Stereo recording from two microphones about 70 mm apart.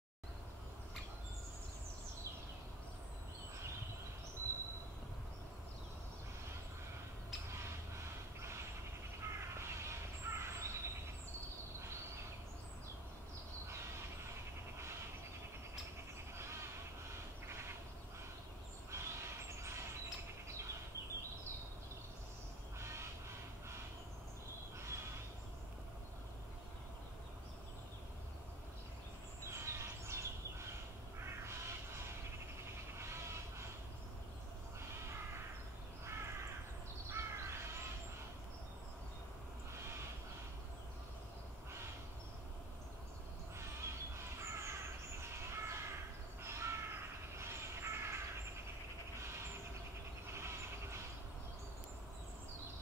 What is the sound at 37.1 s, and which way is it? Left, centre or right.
Crow, right.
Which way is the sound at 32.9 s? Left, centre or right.
Right.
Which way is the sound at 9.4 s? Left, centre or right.
Right.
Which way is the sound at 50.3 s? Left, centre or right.
Right.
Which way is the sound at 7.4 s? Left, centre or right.
Right.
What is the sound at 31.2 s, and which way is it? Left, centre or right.
Crow, right.